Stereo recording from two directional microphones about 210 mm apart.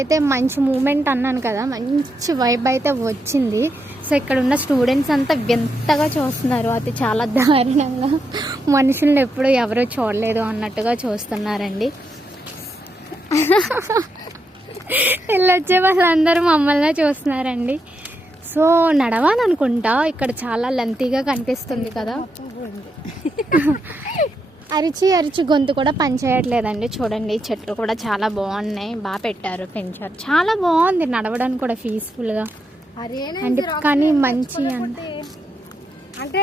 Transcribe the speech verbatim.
అయితే మంచి మూమెంట్ అన్నాను కదా, మంచి వైబ్ అయితే వచ్చింది. సో ఇక్కడ ఉన్న స్టూడెంట్స్ అంతా వింతగా చూస్తున్నారు, అది చాలా దారుణంగా, మనుషులను ఎప్పుడు ఎవరూ చూడలేదు అన్నట్టుగా చూస్తున్నారండి. వెళ్ళొచ్చే వాళ్ళందరూ మమ్మల్ని చూస్తున్నారండి. సో నడవాలనుకుంటా, ఇక్కడ చాలా లెంతీగా కనిపిస్తుంది కదా. అరిచి అరిచి గొంతు కూడా పనిచేయట్లేదండి. చూడండి చెట్లు కూడా చాలా బాగున్నాయి, బాగా పెట్టారు, పెంచారు, చాలా బాగుంది నడవడానికి కూడా పీస్ఫుల్గా. అంటే కానీ మంచి అంటే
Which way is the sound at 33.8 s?
10° right (ahead or behind).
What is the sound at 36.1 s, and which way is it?
Music, 55° left (ahead or behind).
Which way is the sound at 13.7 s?
15° right (ahead or behind).